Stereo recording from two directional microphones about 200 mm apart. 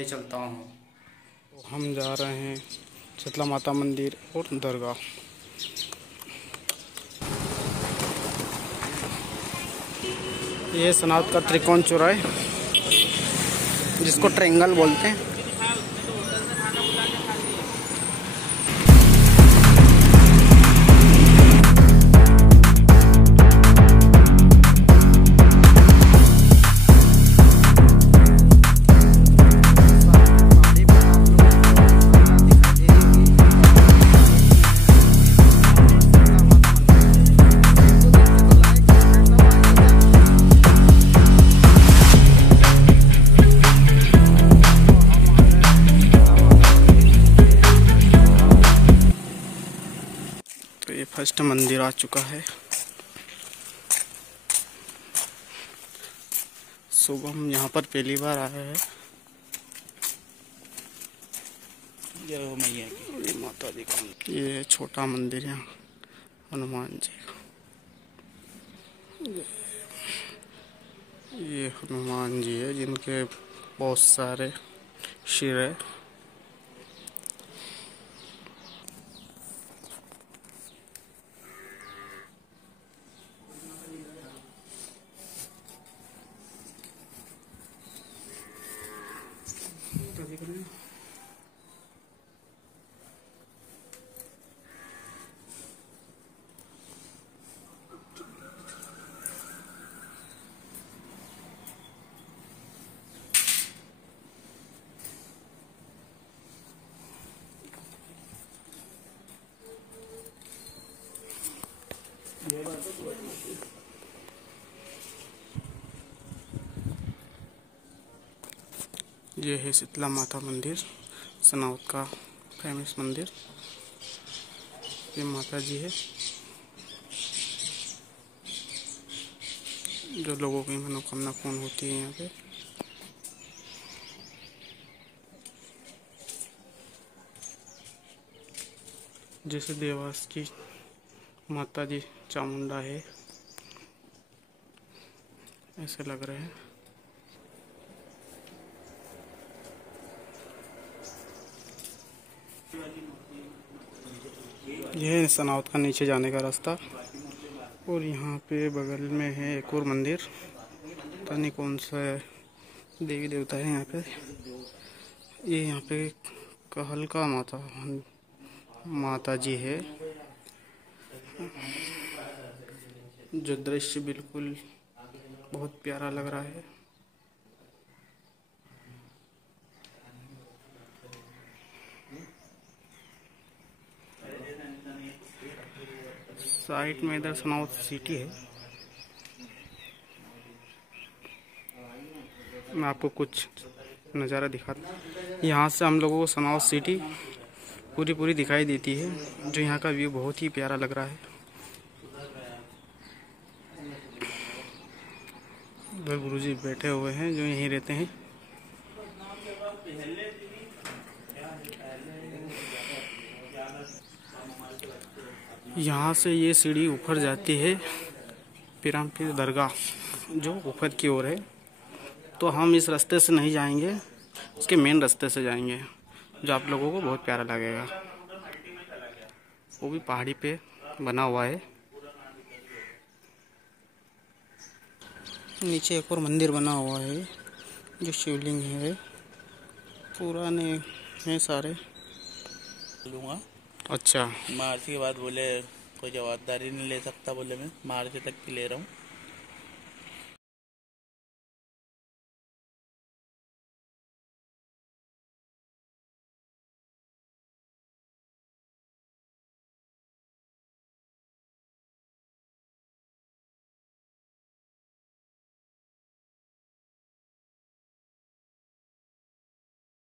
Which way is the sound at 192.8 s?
5° right (ahead or behind).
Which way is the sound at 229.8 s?
Centre (ahead or behind).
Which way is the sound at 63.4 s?
5° left (ahead or behind).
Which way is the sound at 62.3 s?
40° right (ahead or behind).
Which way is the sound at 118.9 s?
5° right (ahead or behind).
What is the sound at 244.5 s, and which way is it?
Speech, 35° right (ahead or behind).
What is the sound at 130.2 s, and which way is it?
Speech, centre (ahead or behind).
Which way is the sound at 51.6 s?
5° right (ahead or behind).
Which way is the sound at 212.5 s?
Centre (ahead or behind).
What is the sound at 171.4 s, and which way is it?
Speech, centre (ahead or behind).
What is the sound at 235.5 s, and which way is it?
Speech, centre (ahead or behind).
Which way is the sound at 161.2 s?
Centre (ahead or behind).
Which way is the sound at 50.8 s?
5° right (ahead or behind).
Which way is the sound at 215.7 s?
Centre (ahead or behind).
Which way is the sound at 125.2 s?
5° left (ahead or behind).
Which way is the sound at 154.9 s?
5° right (ahead or behind).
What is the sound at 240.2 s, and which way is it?
Speech, centre (ahead or behind).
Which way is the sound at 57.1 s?
5° left (ahead or behind).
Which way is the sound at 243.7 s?
5° right (ahead or behind).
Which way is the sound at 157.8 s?
Centre (ahead or behind).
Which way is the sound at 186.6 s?
Centre (ahead or behind).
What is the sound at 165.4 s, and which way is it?
Speech, 5° left (ahead or behind).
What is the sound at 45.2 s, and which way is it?
Music, centre (ahead or behind).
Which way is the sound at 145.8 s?
5° right (ahead or behind).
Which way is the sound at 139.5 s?
5° right (ahead or behind).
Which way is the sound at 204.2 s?
5° right (ahead or behind).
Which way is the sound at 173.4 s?
5° left (ahead or behind).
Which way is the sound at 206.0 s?
5° right (ahead or behind).